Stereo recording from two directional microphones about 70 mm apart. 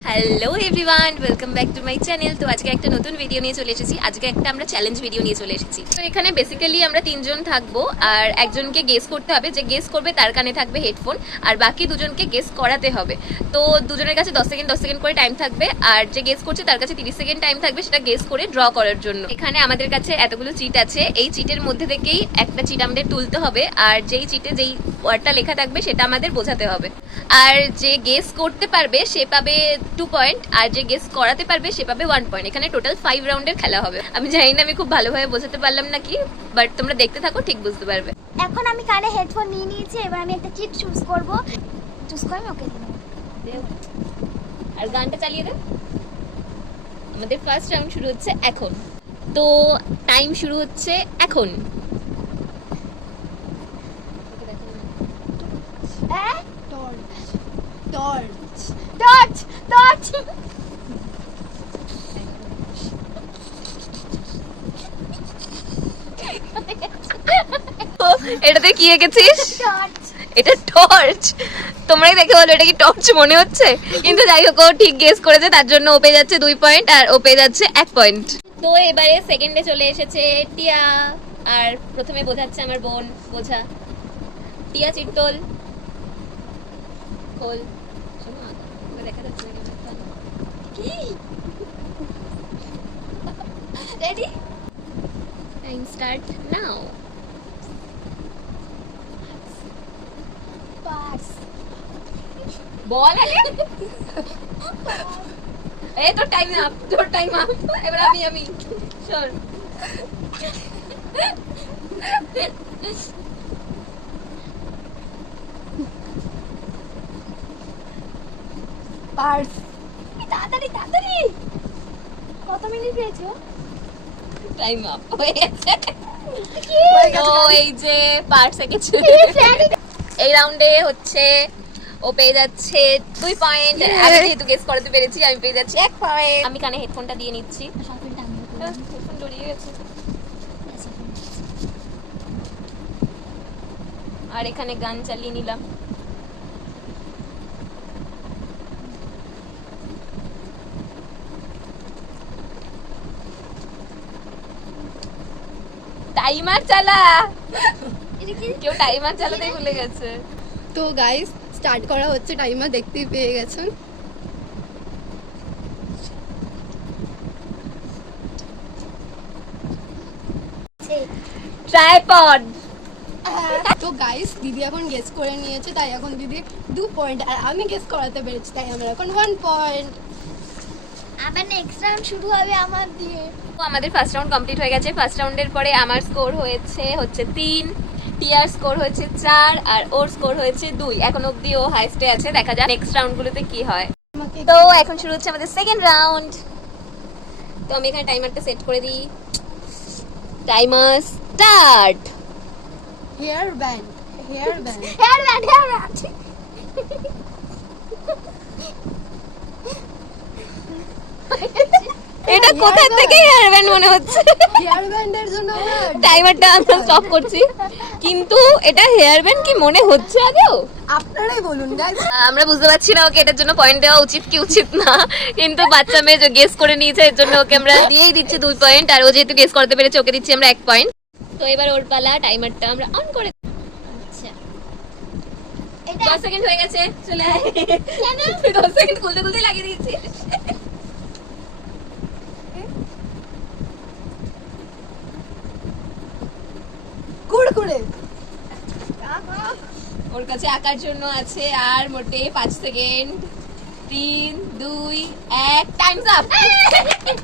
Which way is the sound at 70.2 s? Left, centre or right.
Centre.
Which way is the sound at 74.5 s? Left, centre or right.
Centre.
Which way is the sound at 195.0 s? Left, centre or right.
Left.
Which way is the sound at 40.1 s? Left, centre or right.
Centre.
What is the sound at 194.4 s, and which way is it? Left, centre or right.
A woman's voice, left.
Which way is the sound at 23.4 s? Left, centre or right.
Centre.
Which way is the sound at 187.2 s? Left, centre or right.
Centre.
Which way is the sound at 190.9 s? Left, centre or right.
Left.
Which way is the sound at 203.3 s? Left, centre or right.
Left.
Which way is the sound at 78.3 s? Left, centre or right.
Centre.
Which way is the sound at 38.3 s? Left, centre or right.
Left.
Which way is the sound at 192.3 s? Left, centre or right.
Centre.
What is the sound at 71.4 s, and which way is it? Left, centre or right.
A woman's voice, centre.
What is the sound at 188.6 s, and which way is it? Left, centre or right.
Speech, left.